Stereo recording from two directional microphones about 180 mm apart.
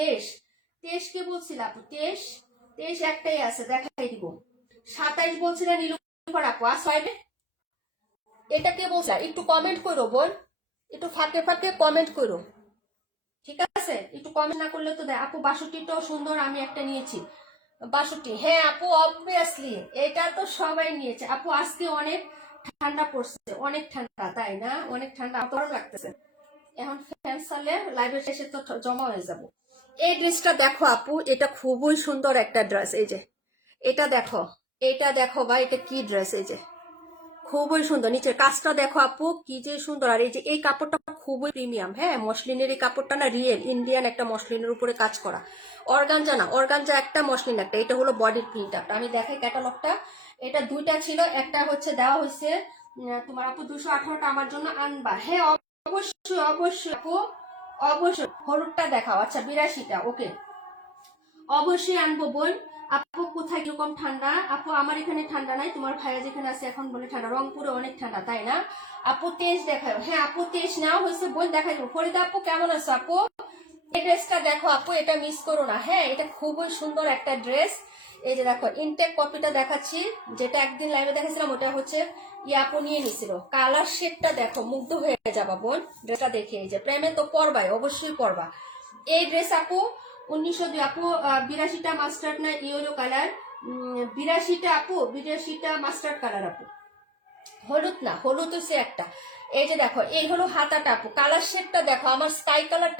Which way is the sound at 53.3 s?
25° right (ahead or behind).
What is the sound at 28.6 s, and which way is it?
A woman's voice, 25° right (ahead or behind).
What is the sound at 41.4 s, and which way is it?
A woman's voice, 10° right (ahead or behind).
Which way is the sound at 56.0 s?
20° right (ahead or behind).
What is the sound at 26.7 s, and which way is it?
A child's voice, 20° right (ahead or behind).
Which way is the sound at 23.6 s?
30° right (ahead or behind).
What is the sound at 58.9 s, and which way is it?
A woman's voice, 25° right (ahead or behind).